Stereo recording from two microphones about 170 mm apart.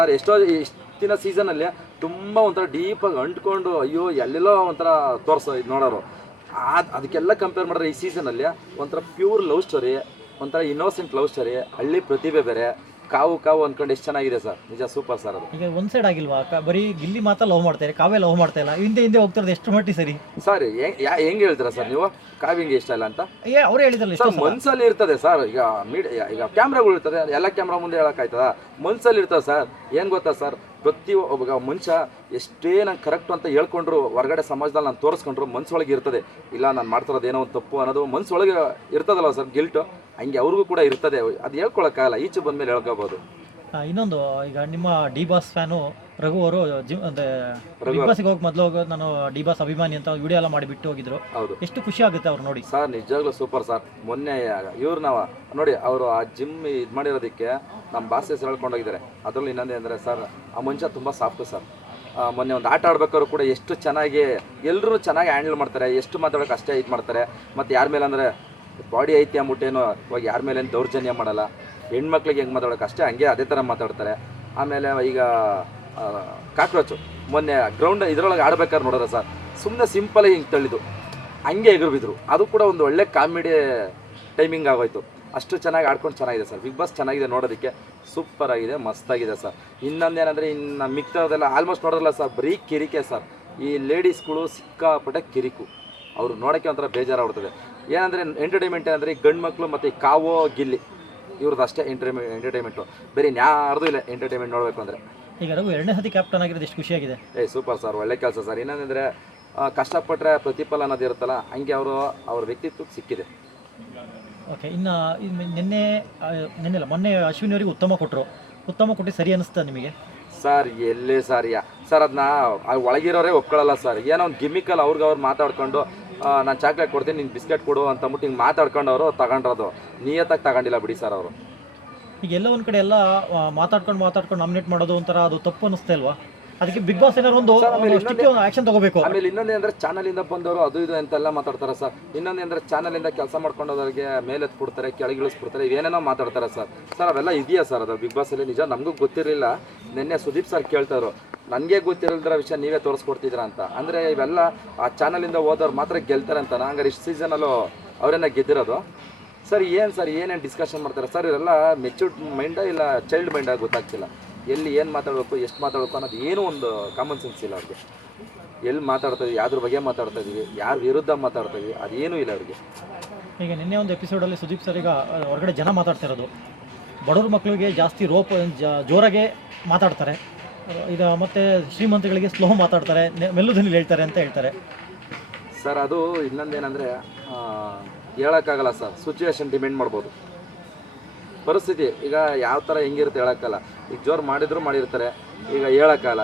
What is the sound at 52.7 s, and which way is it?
Speech, centre (ahead or behind).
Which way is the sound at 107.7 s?
Centre (ahead or behind).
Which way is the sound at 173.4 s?
75° right (ahead or behind).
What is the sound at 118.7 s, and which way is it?
Speech, 75° right (ahead or behind).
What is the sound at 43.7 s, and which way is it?
Speech, 65° right (ahead or behind).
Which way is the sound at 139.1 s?
Centre (ahead or behind).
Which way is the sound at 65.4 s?
Centre (ahead or behind).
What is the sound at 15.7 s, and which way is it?
Speech, 65° right (ahead or behind).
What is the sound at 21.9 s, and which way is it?
A man's voice, centre (ahead or behind).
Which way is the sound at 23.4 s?
65° right (ahead or behind).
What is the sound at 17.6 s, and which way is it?
Speech, 65° right (ahead or behind).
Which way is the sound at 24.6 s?
Centre (ahead or behind).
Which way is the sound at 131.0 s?
Centre (ahead or behind).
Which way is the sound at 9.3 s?
Centre (ahead or behind).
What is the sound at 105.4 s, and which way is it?
Speech, 75° right (ahead or behind).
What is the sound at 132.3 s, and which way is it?
A man's voice, 85° right.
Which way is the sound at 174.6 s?
75° right (ahead or behind).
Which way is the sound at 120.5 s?
Centre (ahead or behind).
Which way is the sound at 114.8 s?
75° right (ahead or behind).